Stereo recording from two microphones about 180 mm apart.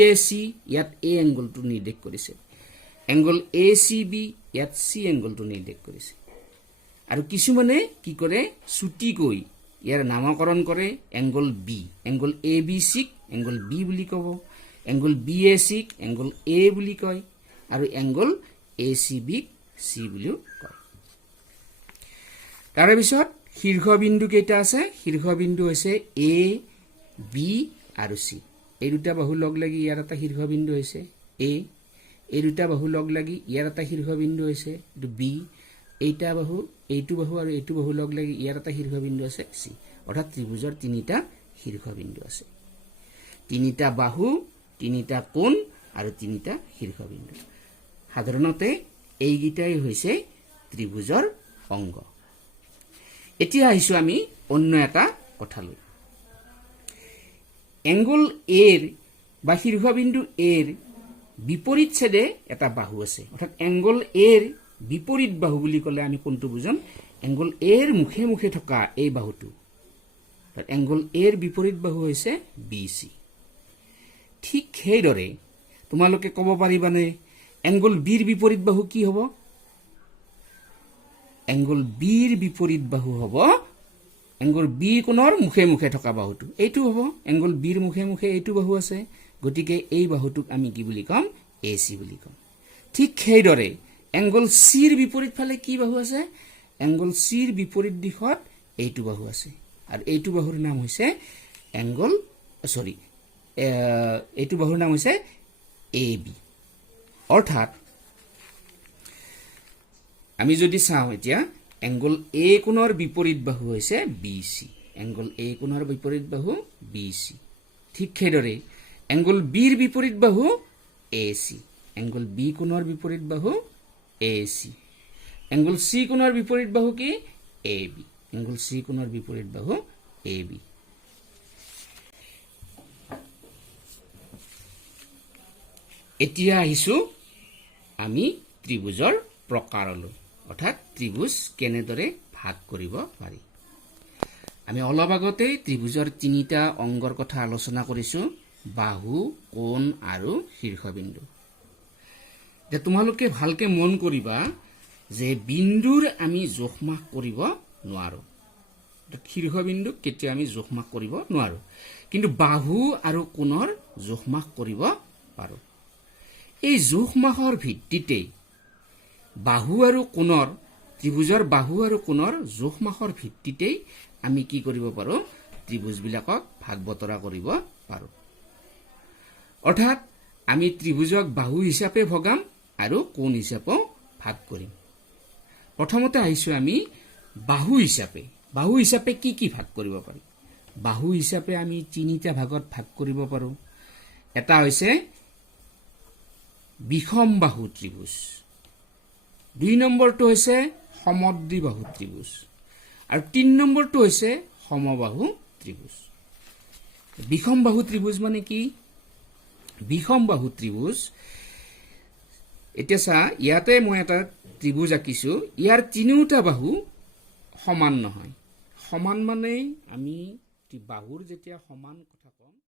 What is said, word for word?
এ C ইয়াত এ এংগলটো নিৰ্দেশ কৰিছে, এংগল এ চি বি ইয়াত চি এংগলটো নিৰ্দেশ কৰিছে। আৰু কিছুমানে কি কৰে, চুটিকৈ ইয়াৰ নামকৰণ কৰে angle B, angle A B চিক এংগল বি বুলি ক'ব, এংগল বি এ চিক এংগল এ বুলি কয়, আৰু এংগল এ চি বিক চি বুলিও কয়। তাৰে পিছত শীৰ্ষবিন্দু কেইটা আছে, শীৰ্ষবিন্দু হৈছে এ বি আৰু চি। এই দুটা বাহু লগ লাগি ইয়াৰ এটা শীৰ্ষবিন্দু হৈছে এ, এই দুটা বাহু লগ লাগি ইয়াৰ এটা শীৰ্ষবিন্দু হৈছে বি, এইটা বাহু এইটো বাহু আৰু এইটো বাহু লগ লাগি ইয়াৰ এটা শীৰ্ষবিন্দু আছে চি। অৰ্থাৎ ত্ৰিভুজৰ তিনিটা শীৰ্ষবিন্দু আছে, তিনিটা বাহু, তিনিটা কোণ আৰু তিনিটা শীৰ্ষবিন্দু। সাধাৰণতে এইকেইটাই হৈছে ত্ৰিভুজৰ অংগ। এতিয়া আহিছো আমি অন্য এটা কথালৈ। এংগল এৰ বা শীৰ্ষবিন্দু এৰ বিপৰীত ছেদে এটা বাহু আছে, অৰ্থাৎ এংগল এৰ বিপৰীত বাহু বুলি ক'লে আমি কোনটো বুজাম, এংগল এৰ মুখে মুখে থকা এই বাহুটো। এংগল এৰ বিপৰীত বাহু হৈছে বি চি। ঠিক সেইদৰে তোমালোকে ক'ব পাৰিবানে এংগল বিৰ বিপৰীত বাহু কি হ'ব? এংগল বিৰ বিপৰীত বাহু হ'ব এংগল বি কোণৰ মুখে মুখে থকা বাহুটো, এইটো হ'ব। এংগল বিৰ মুখে মুখে এইটো বাহু আছে, গতিকে এই বাহুটোক আমি কি বুলি ক'ম? এ চি বুলি ক'ম। ঠিক সেইদৰে এংগল চিৰ বিপৰীত ফালে কি বাহু আছে? এংগল চিৰ বিপৰীত দিশত এইটো বাহু আছে, আৰু এইটো বাহুৰ নাম হৈছে এংগল সৰি এইটো বাহুৰ নাম হৈছে এ বি। অৰ্থাৎ আমি যদি চাওঁ এতিয়া এংগল এ কোণৰ বিপৰীত বাহু হৈছে বি চি, এংগল এ কোণৰ বিপৰীত বাহু বি চি। ঠিক সেইদৰে এংগল বিৰ বিপৰীত বাহু এ চি, এংগল বি কোণৰ বিপৰীত বাহু এ চি। এংগল চি কোণৰ বিপৰীত বাহু কি? এ বি, এংগল চি কোণৰ বিপৰীত বাহু এ বি। এতিয়া আহিছো আমি ত্ৰিভুজৰ প্ৰকাৰলৈ, অৰ্থাৎ ত্ৰিভুজ কেনেদৰে ভাগ কৰিব পাৰি। আমি অলপ আগতে ত্ৰিভুজৰ তিনিটা অংগৰ কথা আলোচনা কৰিছো, বাহু, কোণ আৰু শীৰ্ষবিন্দু। যে তোমালোকে ভালকে মন কৰিবা যে বিন্দুৰ আমি জোখমাখ কৰিব নোৱাৰো, শীৰ্ষবিন্দুক কেতিয়া আমি জোখমাখ কৰিব নোৱাৰো, কিন্তু বাহু আৰু কোণৰ জোখমাখ কৰিব পাৰো। এই জোখমাখৰ ভিত্তিতে বাহু আৰু কোণৰ ত্ৰিভুজৰ বাহু আৰু কোণৰ জোখমাখৰ ভিত্তিতেই আমি কি কৰিব পাৰো? ত্ৰিভুজবিলাকক ভাগ বতৰা কৰিব পাৰো। অৰ্থাৎ আমি ত্ৰিভুজক বাহু হিচাপে ভগাম আৰু কোণ হিচাপেও ভাগ কৰিম। প্ৰথমতে আহিছো আমি বাহু হিচাপে। বাহু হিচাপে কি কি ভাগ কৰিব পাৰি? বাহু হিচাপে আমি তিনিটা ভাগত ভাগ কৰিব পাৰো। এটা হৈছে বিষম বাহু ত্ৰিভুজ, দুই নম্বৰটো হৈছে সমদ্বি বাহু ত্ৰিভুজ, আৰু তিন নম্বৰটো হৈছে সমবাহু ত্ৰিভুজ। বিষম বাহু ত্ৰিভুজ মানে কি? বিষম বাহু ত্ৰিভুজ, এতিয়া চা, ইয়াতে মই এটা ত্ৰিভুজ আঁকিছো, ইয়াৰ তিনিওটা বাহু সমান নহয়। সমান মানে আমি বাহুৰ যেতিয়া সমান কথা কম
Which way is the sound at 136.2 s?
50° right (ahead or behind).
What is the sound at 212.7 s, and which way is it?
Speech, 60° right (ahead or behind).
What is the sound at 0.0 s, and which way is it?
Speech, 55° right (ahead or behind).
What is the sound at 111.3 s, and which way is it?
Speech, 60° right (ahead or behind).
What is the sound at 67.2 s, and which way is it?
Speech, 50° right (ahead or behind).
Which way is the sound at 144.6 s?
70° right (ahead or behind).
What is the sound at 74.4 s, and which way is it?
Speech, 50° right (ahead or behind).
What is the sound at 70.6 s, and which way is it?
Speech, 50° right (ahead or behind).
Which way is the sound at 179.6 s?
60° right (ahead or behind).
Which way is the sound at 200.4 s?
60° right (ahead or behind).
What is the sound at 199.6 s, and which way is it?
Speech, 55° right (ahead or behind).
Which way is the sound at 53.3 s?
55° right (ahead or behind).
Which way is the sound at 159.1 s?
50° right (ahead or behind).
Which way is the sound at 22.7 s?
60° right (ahead or behind).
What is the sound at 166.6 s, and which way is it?
Speech, 55° right (ahead or behind).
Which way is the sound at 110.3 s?
65° right (ahead or behind).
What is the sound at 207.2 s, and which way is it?
Speech, 55° right (ahead or behind).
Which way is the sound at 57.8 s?
60° right (ahead or behind).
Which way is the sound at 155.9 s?
50° right (ahead or behind).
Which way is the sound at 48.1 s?
60° right (ahead or behind).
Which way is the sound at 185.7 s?
60° right (ahead or behind).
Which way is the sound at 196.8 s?
60° right (ahead or behind).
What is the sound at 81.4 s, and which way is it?
Speech, 60° right (ahead or behind).